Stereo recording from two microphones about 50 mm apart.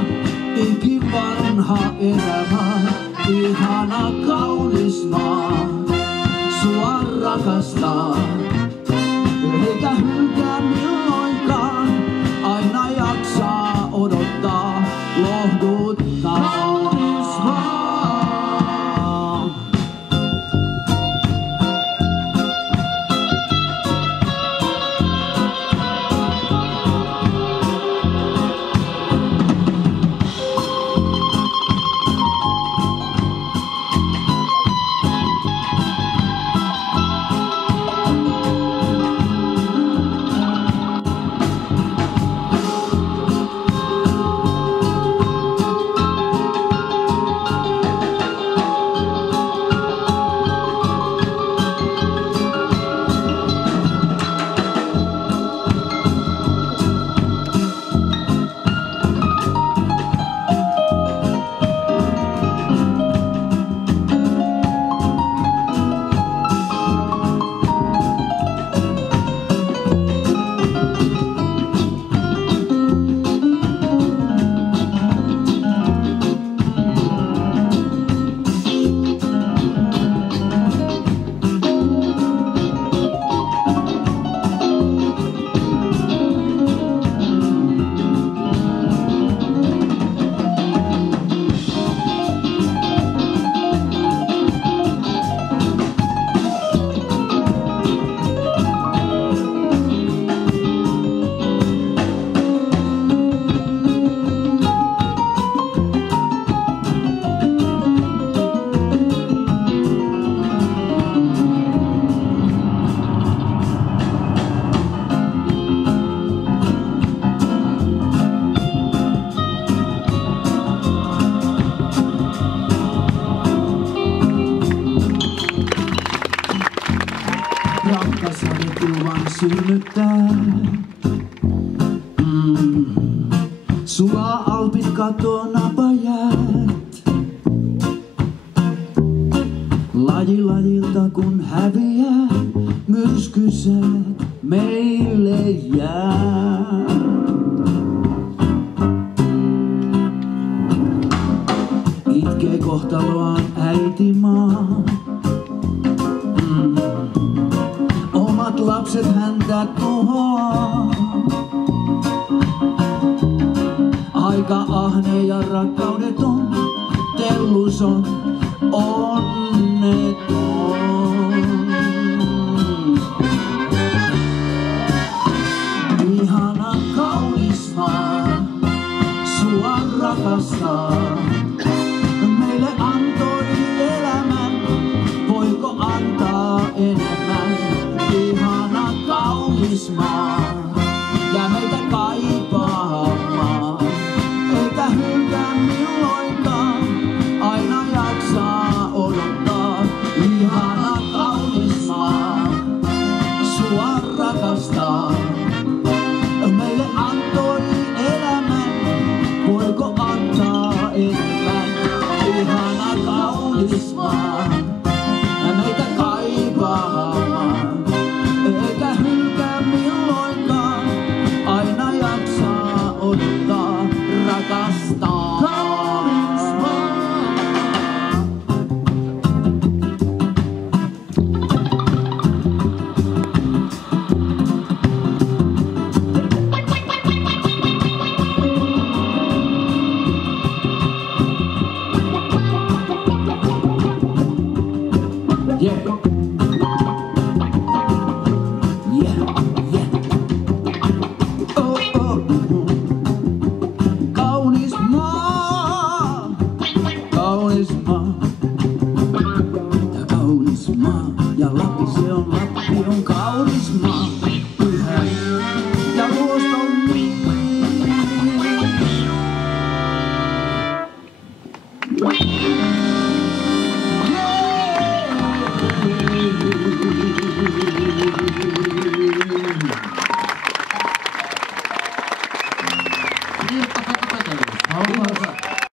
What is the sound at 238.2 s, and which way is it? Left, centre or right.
Music, centre.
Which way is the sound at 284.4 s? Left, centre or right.
Centre.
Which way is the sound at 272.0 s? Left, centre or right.
Centre.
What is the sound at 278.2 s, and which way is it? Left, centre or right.
Music, centre.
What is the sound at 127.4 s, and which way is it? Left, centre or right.
Music, centre.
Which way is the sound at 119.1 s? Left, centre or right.
Centre.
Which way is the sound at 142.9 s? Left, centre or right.
Centre.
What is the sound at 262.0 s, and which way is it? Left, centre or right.
Music, centre.